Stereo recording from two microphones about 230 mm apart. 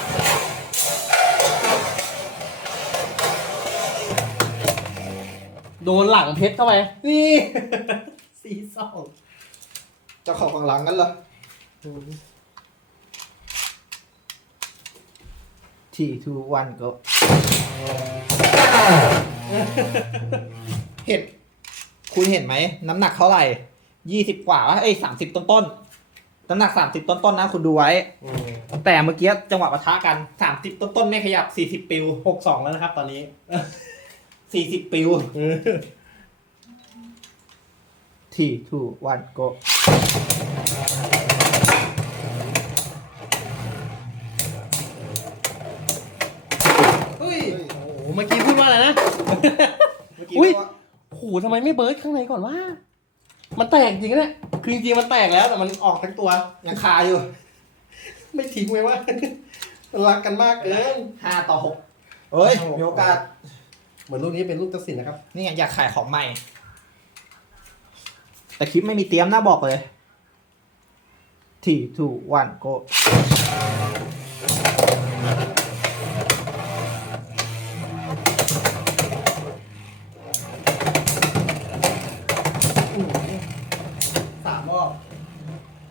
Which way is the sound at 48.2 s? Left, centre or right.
Left.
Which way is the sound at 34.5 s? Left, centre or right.
Right.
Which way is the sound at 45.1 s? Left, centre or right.
Centre.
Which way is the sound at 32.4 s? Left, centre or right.
Left.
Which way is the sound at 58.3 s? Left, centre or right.
Left.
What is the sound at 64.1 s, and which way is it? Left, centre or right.
Speech, left.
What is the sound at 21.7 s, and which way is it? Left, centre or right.
Speech, right.